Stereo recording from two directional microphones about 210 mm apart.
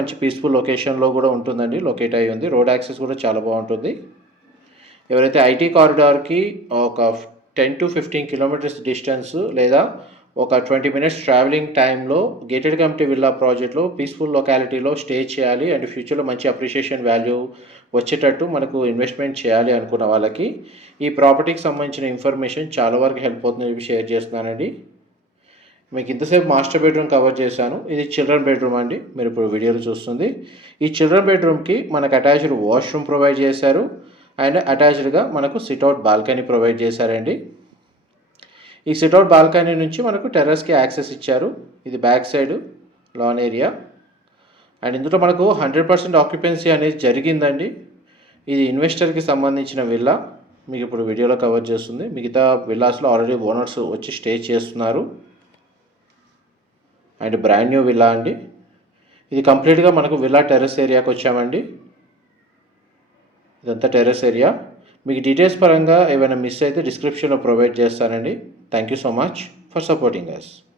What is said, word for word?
మంచి పీస్ఫుల్ లొకేషన్లో కూడా ఉంటుందండి, లొకేట్ అయ్యి ఉంది. రోడ్ యాక్సెస్ కూడా చాలా బాగుంటుంది. ఎవరైతే ఐటీ కారిడార్కి ఒక ten to fifteen kilometres distance లేదా ఒక ట్వంటీ మినిట్స్ ట్రావెలింగ్ టైంలో గేటెడ్ కమ్యూనిటీ విల్లా ప్రాజెక్ట్లో పీస్ఫుల్ లొకాలిటీలో స్టే చేయాలి అండ్ ఫ్యూచర్లో మంచి అప్రిషియేషన్ వాల్యూ వచ్చేటట్టు మనకు ఇన్వెస్ట్మెంట్ చేయాలి అనుకున్న వాళ్ళకి ఈ ప్రాపర్టీకి సంబంధించిన ఇన్ఫర్మేషన్ చాలా వరకు హెల్ప్ అవుతుందని షేర్ చేస్తున్నానండి. మీకు ఇంతసేపు మాస్టర్ బెడ్రూమ్ కవర్ చేశాను. ఇది చిల్డ్రన్ బెడ్రూమ్ అండి, మీరు ఇప్పుడు వీడియోలో చూస్తుంది. ఈ చిల్డ్రన్ బెడ్రూమ్కి మనకు అటాచ్డ్ వాష్రూమ్ ప్రొవైడ్ చేశారు అండ్ అటాచ్డ్గా మనకు సిట్అవుట్ బాల్కనీ ప్రొవైడ్ చేశారండి. ఈ సిట్అవుట్ బాల్కనీ నుంచి మనకు టెర్రస్కి యాక్సెస్ ఇచ్చారు. ఇది back side lawn area and ఇందులో మనకు హండ్రెడ్ పర్సెంట్ ఆక్యుపెన్సీ అనేది జరిగిందండి. ఇది ఇన్వెస్టర్కి సంబంధించిన విల్లా, మీకు ఇప్పుడు వీడియోలో కవర్ చేస్తుంది. మిగతా విల్లాస్లో ఆల్రెడీ ఓనర్స్ వచ్చి స్టే చేస్తున్నారు అండ్ బ్రాండ్ న్యూ విల్లా అండి. ఇది కంప్లీట్గా మనకు విల్లా టెర్రస్ ఏరియాకి వచ్చామండి. ఇదంతా టెర్రస్ ఏరియా. మీకు డీటెయిల్స్ పరంగా ఏమైనా మిస్ అయితే డిస్క్రిప్షన్లో ప్రొవైడ్ చేస్తానండి. Thank you so much for supporting us.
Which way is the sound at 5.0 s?
30° right (ahead or behind).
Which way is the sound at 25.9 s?
35° right (ahead or behind).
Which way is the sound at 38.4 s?
25° right (ahead or behind).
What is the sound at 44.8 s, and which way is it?
Speech, 25° right (ahead or behind).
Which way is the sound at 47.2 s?
25° right (ahead or behind).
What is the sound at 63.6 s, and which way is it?
Speech, 30° right (ahead or behind).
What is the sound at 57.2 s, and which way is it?
Speech, 30° right (ahead or behind).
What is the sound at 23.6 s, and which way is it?
Speech, 30° right (ahead or behind).